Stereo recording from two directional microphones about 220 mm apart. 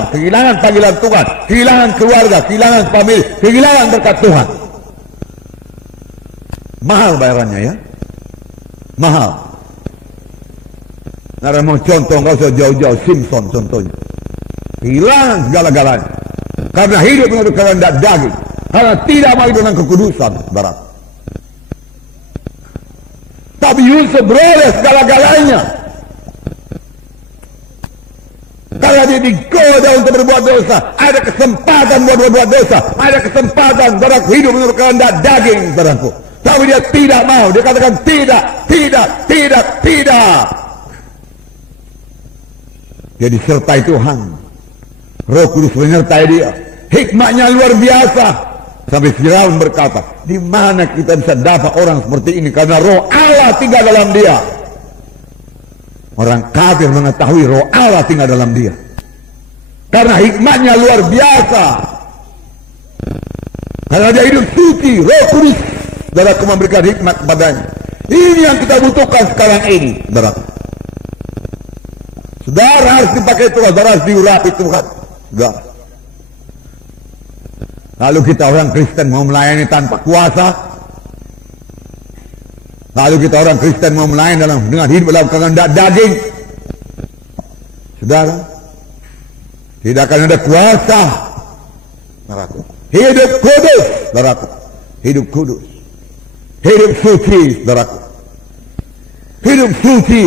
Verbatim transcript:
kehilangan panggilan Tuhan, kehilangan keluarga, kehilangan famili, kehilangan berkat Tuhan. Mahal bayarannya ya, mahal. Nah, mau contoh nggak usah jauh-jauh, Simpson contohnya, kehilangan segala-galanya karena hidup menurut kehendak daging, karena tidak mau dengan kekudusan barat. Tapi Yusuf beroleh segala-galanya karena dia digoda untuk berbuat dosa. Ada kesempatan buat berbuat dosa, ada kesempatan barat hidup menurut kehendak daging, saudaraku. Tapi dia tidak mau, dia katakan tidak, tidak, tidak, tidak. Dia disertai Tuhan, Roh Kudus menyertai dia, hikmatnya luar biasa. Sampai Firaun berkata, di mana kita bisa dapat orang seperti ini? Karena Roh Allah tinggal dalam dia. Orang kafir mengetahui Roh Allah tinggal dalam dia, karena hikmatnya luar biasa. Karena dia hidup suci, Roh Kudus dalam memberikan hikmat kepadanya. Ini yang kita butuhkan sekarang ini, saudara. Saudara harus dipakai Tuhan, saudara harus diurapi Tuhan, saudara. Lalu kita orang Kristen mau melayani tanpa kuasa. Lalu kita orang Kristen mau melayani dalam dengan hidup dalam kehendak daging. Saudara, tidak akan ada kuasa. Saudaraku, hidup kudus, saudaraku. Hidup kudus, hidup suci, saudaraku. Hidup suci.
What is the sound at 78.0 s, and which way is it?
A man's voice, 50° right (ahead or behind).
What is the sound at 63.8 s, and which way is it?
A man's voice, 50° right (ahead or behind).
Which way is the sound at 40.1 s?
50° right (ahead or behind).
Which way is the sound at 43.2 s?
50° right (ahead or behind).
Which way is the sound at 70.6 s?
Centre (ahead or behind).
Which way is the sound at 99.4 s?
50° right (ahead or behind).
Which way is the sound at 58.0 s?
45° right (ahead or behind).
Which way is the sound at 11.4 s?
50° right (ahead or behind).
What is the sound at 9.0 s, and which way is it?
A man's voice, 50° right (ahead or behind).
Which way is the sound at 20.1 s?
50° right (ahead or behind).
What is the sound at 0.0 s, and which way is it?
A man's voice, 50° right (ahead or behind).